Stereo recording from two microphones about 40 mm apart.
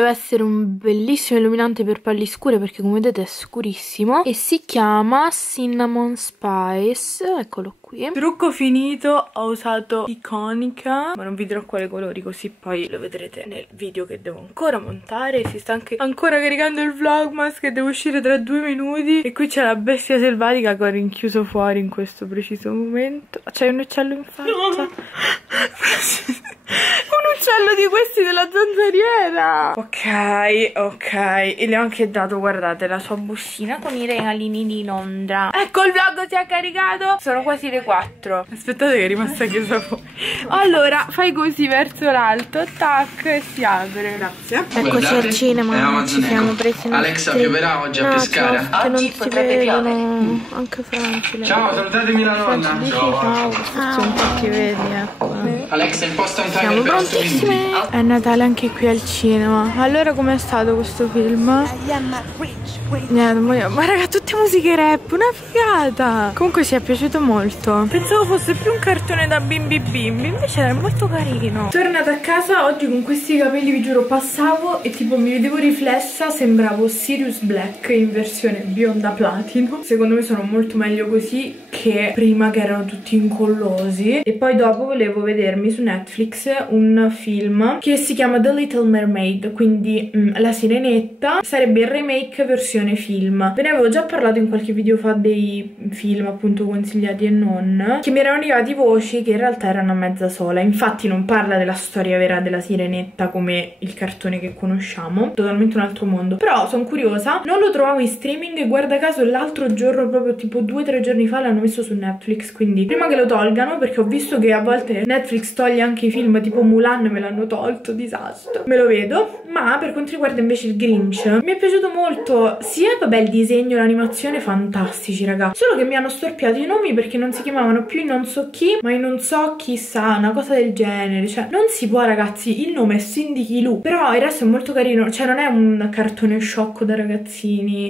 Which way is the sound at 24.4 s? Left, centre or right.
Centre.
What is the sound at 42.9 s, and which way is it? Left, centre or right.
Speech, centre.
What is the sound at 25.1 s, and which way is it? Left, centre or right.
Gasp, centre.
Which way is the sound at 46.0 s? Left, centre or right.
Centre.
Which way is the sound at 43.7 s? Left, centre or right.
Centre.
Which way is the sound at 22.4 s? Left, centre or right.
Left.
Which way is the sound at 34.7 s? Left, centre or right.
Right.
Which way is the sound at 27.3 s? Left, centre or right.
Left.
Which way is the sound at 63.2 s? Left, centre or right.
Centre.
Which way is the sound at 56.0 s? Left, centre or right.
Centre.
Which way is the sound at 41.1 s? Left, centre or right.
Right.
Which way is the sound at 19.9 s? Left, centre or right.
Left.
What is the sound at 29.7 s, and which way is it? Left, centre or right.
Speech, centre.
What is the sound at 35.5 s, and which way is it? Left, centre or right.
Speech, centre.